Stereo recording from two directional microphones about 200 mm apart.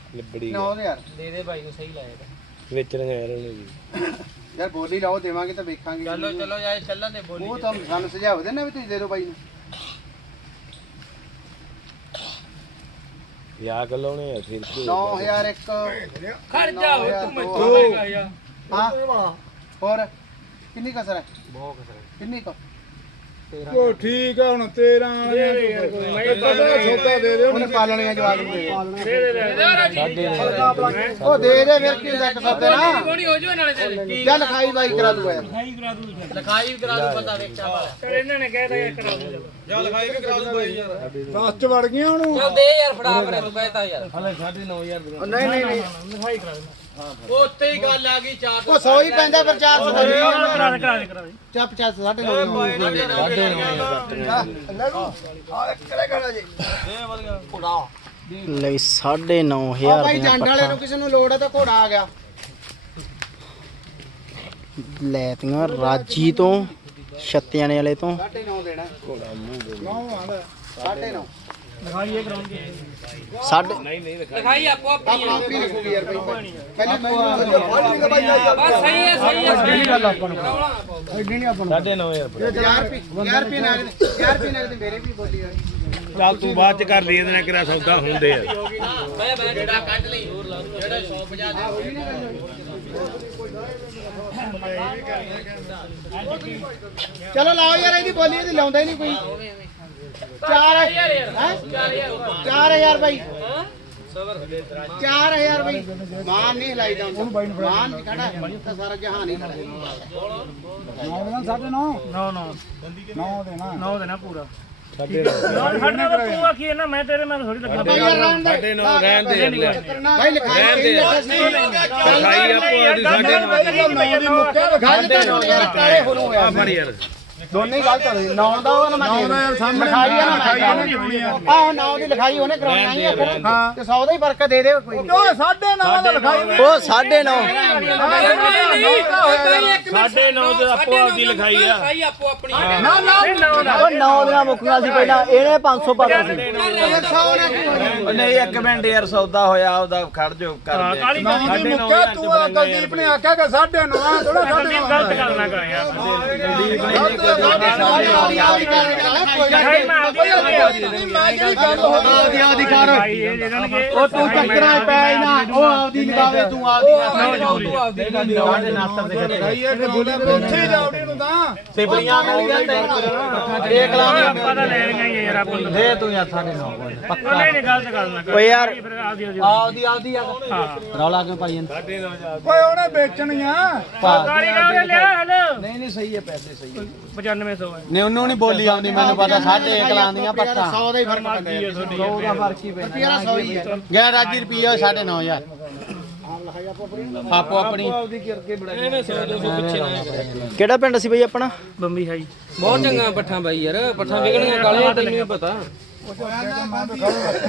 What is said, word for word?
ਲਿਬੜੀ ਨਾ ਉਹਦੇ ਯਾਰ ਦੇ ਦੇ ਭਾਈ ਨੂੰ ਸਹੀ ਲਾਏਗਾ ਵਿੱਚ ਲਗਾਇਆ ਰਹਿਣੇ ਜੀ ਯਾਰ ਬੋਲੀ ਲਾਓ ਦੇਵਾਂਗੇ ਤਾਂ ਵੇਖਾਂਗੇ ਚਲੋ ਚਲੋ ਯਾਰ ਚੱਲਣ ਦੇ ਬੋਲੀ ਉਹ ਤਾਂ ਸਾਨੂੰ ਸੁਝਾਅ ਦੇ ਨਾ ਵੀ ਤੁਸੀਂ ਦੇ ਦਿਓ ਬਾਈ ਨੂੰ ਯਾ ਗੱਲੋਂ ਨੇ ਫਿਰ ਨੌ ਹਜ਼ਾਰ ਇੱਕ ਖਰਚਾ ਹੋ ਤੂੰ ਮੈਨੂੰ ਦੇਗਾ ਯਾਰ ਹਾਂ ਹੋਰ ਕਿੰਨੀ ਕਸਰ ਹੈ ਬਹੁਤ ਕਸਰ ਹੈ ਕਿੰਨੀ ਕ ਉਹ ਠੀਕ ਆ ਹੁਣ ਤੇਰਾਂ ਮੈਂ ਤਾਂ ਸੌਦਾ ਦੇ ਦੇ ਉਹਨੇ ਪਾਲਣੀਆਂ ਜਵਾਕ ਨੂੰ ਦੇ ਦੇ ਦੇ ਉਹ ਦੇ ਦੇ ਫਿਰ ਕੀ ਲੱਗ ਸਕਦੇ ਨਾ ਕੋਣੀ ਹੋ ਜੋ ਨਾਲੇ ਦੇ ਚੱਲ ਲਿਖਾਈ ਬਾਈ ਕਰਾ ਦੂਗਾ ਯਾਰ ਲਿਖਾਈ ਕਰਾ ਦੂ ਲਿਖਾਈ ਵੀ ਕਰਾ ਦੂ ਪਤਾ ਵੇਖਿਆ ਵਾਲਾ ਚਲ ਇਹਨਾਂ ਨੇ ਕਹਿਤਾ ਯਾਰ ਕਰਾ ਦੂ ਚਲੋ ਜਾ ਲਿਖਾਈ ਵੀ ਕਰਾ ਦੂ ਬਾਈ ਯਾਰ ਦਸ ਚ ਵੜ ਗਈਆਂ ਹੁਣ ਚੱਲ ਦੇ ਯਾਰ ਫੜਾ ਫੜੇ ਤੂੰ ਕਹਿਤਾ ਯਾਰ ਹਲੇ ਸਾਢੇ ਨੌ ਹਜ਼ਾਰ ਨਹੀਂ ਨਹੀਂ ਨਹੀਂ ਲਿਖਾਈ ਕਰਾ ਦੇ ਉੱਤੇ ਹੀ ਗੱਲ ਆ ਗਈ ਚਾਰ ਸੌ ਉਹ ਸੌ ਹੀ ਪੈਂਦਾ ਫਿਰ ਚਾਰ ਸੌ ਕਰਾ ਦੇ ਕਰਾ ਦੇ ਕਰਾ ਦੇ ਚਾ ਪਚਾਸ ਸਾਢੇ ਨੌ ਸਾਢੇ ਨੌ ਆ ਕਰੇ ਕਰਾ ਜੀ ਇਹ ਵਧੀਆ ਘੋੜਾ ਲਈ ਸਾਢੇ ਨੌ ਹਜ਼ਾਰ ਭਾਈ ਜੰਡ ਵਾਲੇ ਨੂੰ ਕਿਸੇ ਨੂੰ ਲੋੜ ਹੈ ਤਾਂ ਘੋੜਾ ਆ ਗਿਆ ਲੈਤੀਆਂ ਰਾਜੀ ਤੋਂ ਛੱਤਿਆਣੇ ਵਾਲੇ ਤੋਂ ਸਾਢੇ ਨੌ ਦੇਣਾ ਘੋੜਾ ਮੂੰਹ ਨੌ ਆਂਦਾ ਸਾਢੇ ਨੌ ਲਿਖਾਈ ਇਹ ਕਰਾਉਂਗੇ ਸਾਢੇ ਨਹੀਂ ਨਹੀਂ ਲਿਖਾਈ ਆਪੋ ਆਪਣੀ ਆਪੀ ਲਿਖੂਗੀ ਯਾਰ ਭਾਈ ਪਹਿਲੇ ਬਸ ਸਹੀ ਹੈ ਸਹੀ ਹੈ ਸਹੀ ਗੱਲ ਆਪਾਂ ਨੂੰ ਐਡੀ ਨਹੀਂ ਆਪਾਂ ਨੂੰ ਸਾਢੇ ਨੌ ਹਜ਼ਾਰ ਹਜ਼ਾਰ ਰੁਪਏ ਨਾਲ ਹਜ਼ਾਰ ਰੁਪਏ ਨਾਲ ਤੇ ਮੇਰੇ ਵੀ ਬੋਲੀ ਯਾਰ ਚੱਲ ਤੂੰ ਬਾਅਦ ਚ ਕਰ ਲਈ ਇਹਦੇ ਨਾਲ ਕਿਹੜਾ ਸੌਦਾ ਹੁੰਦੇ ਆ ਮੈਂ ਮੈਂ ਜਿਹੜਾ ਕੱਢ ਲਈ ਹੋਰ ਲਾ ਜਿਹੜਾ ਸੌ ਪੰਜਾਹ ਦੇ ਹੋਈ ਨਾ ਚਲੋ ਲਾਓ ਯਾਰ ਇਹਦੀ ਬੋਲੀ ਇਹਦੀ ਲਾਉਂਦਾ ਹੀ ਨਹੀਂ ਕੋਈ ਚਾਰ ਹਜ਼ਾਰ ਚਾਰ ਹਜ਼ਾਰ ਬਾਈ ਚਾਰ ਹਜ਼ਾਰ ਬਾਈ ਮਾਨ ਨਹੀਂ ਲਾਈਦਾ ਮਾਨ ਨਹੀਂ ਖੜਾ ਤਾਂ ਸਾਰਾ ਜਹਾਨ ਹੀ ਖੜਾ ਨੌ ਦੇਣਾ ਸਾਢੇ ਨੌ ਨੌ ਨੌ ਨੌ ਦੇਣਾ ਨੌ ਦੇਣਾ ਪੂਰਾ ਸਾਢੇ ਨੌ ਤੂੰ ਆਖੀ ਨਾ ਮੈਂ ਤੇਰੇ ਨਾਲ ਥੋੜੀ ਲੱਗਾ ਸਾਢੇ ਨੌ ਰਹਿਣ ਦੇ ਭਾਈ ਲਿਖਾਈ ਦੇ ਲਿਖਾਈ ਆਪੋ ਸਾਢੇ ਨੌ ਦੀ ਮੁੱਕਿਆ ਗੱਲ ਤਾਂ ਯਾਰ ਕਾਲੇ ਹੋਣੋ ਹੋਇਆ ਆ ਫੜ ਯਾਰ ਦੋਨੇ ਹੀ ਗਲਤ ਹੋਏ ਨੌ ਦਾ ਉਹ ਮੈਂ ਨੌ ਦਾ ਸਾਹਮਣੇ ਲਿਖਾਈ ਆ ਲਿਖਾਈ ਨਹੀਂ ਹੋਣੀ ਆ ਆਹ ਨੌ ਦੀ ਲਿਖਾਈ ਉਹਨੇ ਕਰਾਉਣੀ ਆ ਫਿਰ ਤੇ ਸੌ ਦਾ ਹੀ ਫਰਕ ਦੇ ਦੇ ਕੋਈ ਨਹੀਂ ਉਹ ਸਾਢੇ ਨੌ ਦਾ ਲਿਖਾਈ ਉਹ ਸਾਢੇ ਨੌ ਸਾਢੇ ਨੌ ਤੇ ਆਪੋ ਆਪਦੀ ਲਿਖਾਈ ਆ ਲਿਖਾਈ ਆਪੋ ਆਪਣੀ ਨਾ ਨਾ ਉਹ ਨੌ ਦੀਆਂ ਮੁੱਕੀਆਂ ਸੀ ਪਹਿਲਾਂ ਇਹਨੇ ਪੰਜ ਸੌ ਪਾਤਾ ਸੀ ਨਹੀਂ ਇੱਕ ਮਿੰਟ ਯਾਰ ਸੌਦਾ ਹੋਇਆ ਉਹਦਾ ਖੜ ਜੋ ਕਰ ਦੇ ਸਾਢੇ ਨੌ ਤੂੰ ਕੁਲਦੀਪ ਨੇ ਆਖਿਆ ਕਿ ਸਾਢੇ ਨੌ ਆ ਥੋੜਾ ਸਾਢੇ ਨੌ ਗਲਤ ਕਰਨਾ ਕਰ ਯਾਰ ਕੁਲਦੀਪ ਨੇ ਉਹ ਤੂੰ ਚੱਕਰਾਂ ਪੈ ਨਾ ਉਹ ਆਪਦੀ ਲਗਾਵੇ ਤੂੰ ਆਪਦੀ ਉੱਥੇ ਜਾਉੜੀ ਨੂੰ ਤਾਂ ਸਿਪਲੀਆਂ ਮਿਲ ਗਿਆ ਦੇਖ ਲਾ ਪਤਾ ਲੈਣੀਆਂ ਯਾਰ ਆਪਾਂ ਦੇ ਤੂੰ ਯਾਰ ਸਾਡੇ ਨਾਲ ਪੱਕਾ ਨਹੀਂ ਨਹੀਂ ਗਲਤ ਗੱਲ ਨਾ ਕਰ ਓਏ ਯਾਰ ਆਪਦੀ ਆਪਦੀ ਆ ਰੌਲਾ ਕਿਉਂ ਪਾਈ ਸਾਡੇ ਨਾਲ ਓਏ ਉਹਨੇ ਵੇਚਣੀਆਂ ਕਾਲੀ ਕਾਲੇ ਲਿਆ ਹਲ ਨਹੀਂ ਨਹੀਂ ਸਹੀ ਹੈ ਪੈਸੇ ਸਹੀ ਹੈ ਪਚਾਨਵੇਂ ਸੌ ਹੈ ਨਹੀਂ ਉਹਨੂੰ ਨਹੀਂ ਬੋਲੀ ਆਉਂਦੀ ਮੈਨੂੰ ਪਤਾ ਸਾਢੇ ਇੱਕ ਲਾਉਂਦੀਆਂ ਪੱਕਾ ਸੌ ਦਾ ਹੀ ਫਰਕ ਪੈਂਦਾ ਸੌ ਦਾ ਫਰਕ ਹੀ ਪੈਂਦਾ ਸੌ ਹੀ ਹੈ ਗਿਆ ਰਾਜੀ ਰੁਪਈਆ ਸਾਢੇ ਨੌ ਹਜ਼ਾਰ ਆਪੋ ਆਪਣੀ ਕਿਹੜਾ ਪਿੰਡ ਸੀ ਬਈ ਆਪਣਾ ਬੰਬੀ ਹਾਈ ਬਹੁਤ ਚੰਗਾ ਪੱਠਾ ਬਾਈ ਯਾਰ ਪੱਠਾ ਵਿਕਣੀਆਂ ਕਾਲੇ ਤੈਨੂੰ ਪਤਾ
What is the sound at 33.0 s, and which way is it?
A man's voice, 50° right (ahead or behind).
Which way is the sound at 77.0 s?
30° left (ahead or behind).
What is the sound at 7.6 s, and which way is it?
Speech, 20° left (ahead or behind).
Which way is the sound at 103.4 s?
25° right (ahead or behind).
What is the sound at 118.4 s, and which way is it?
Speech, 45° left (ahead or behind).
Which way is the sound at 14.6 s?
25° left (ahead or behind).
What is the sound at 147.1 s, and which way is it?
A man's voice, 45° right (ahead or behind).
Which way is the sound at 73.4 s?
Centre (ahead or behind).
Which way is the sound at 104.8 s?
45° right (ahead or behind).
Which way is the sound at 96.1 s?
30° right (ahead or behind).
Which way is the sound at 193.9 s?
20° left (ahead or behind).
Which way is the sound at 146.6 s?
30° right (ahead or behind).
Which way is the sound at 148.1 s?
15° left (ahead or behind).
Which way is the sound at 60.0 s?
50° left (ahead or behind).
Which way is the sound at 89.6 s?
45° right (ahead or behind).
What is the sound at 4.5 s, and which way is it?
Speech, 25° left (ahead or behind).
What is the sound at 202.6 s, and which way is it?
A man's voice, 15° right (ahead or behind).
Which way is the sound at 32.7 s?
Centre (ahead or behind).